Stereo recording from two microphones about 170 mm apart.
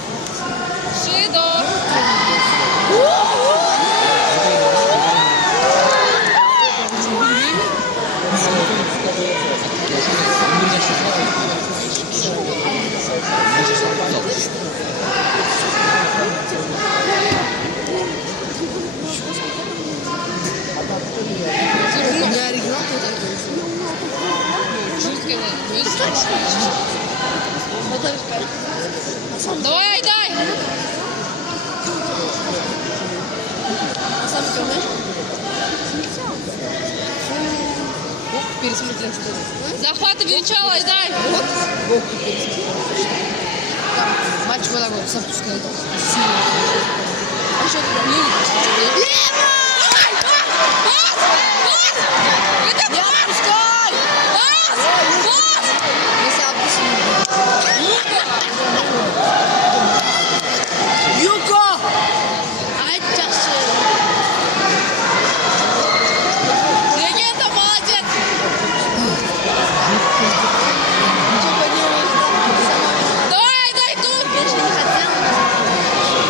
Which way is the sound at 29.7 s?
55° right (ahead or behind).